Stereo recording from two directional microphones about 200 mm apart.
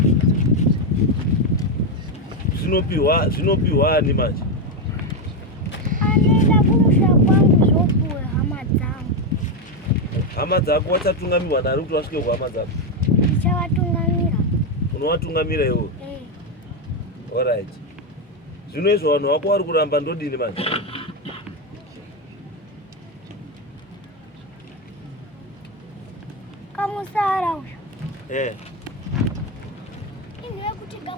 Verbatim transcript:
Zinopiwa, zinopiwa ni manje. Anaenda kurusha kwangu zopuwe hama zangu. Hama zako wachatungamiwa nari kuti wasvike kwa hama zako? Ndichawatungamira. Unowatungamira iwo? Eh. Alright. Zvino izvo vanhu vako vari kuramba ndodini manje? Kamusara uyo. Eh. Ino yekuti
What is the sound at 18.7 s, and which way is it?
Speech, 50° left (ahead or behind).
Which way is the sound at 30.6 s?
25° left (ahead or behind).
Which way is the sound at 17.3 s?
50° left (ahead or behind).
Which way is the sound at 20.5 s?
30° left (ahead or behind).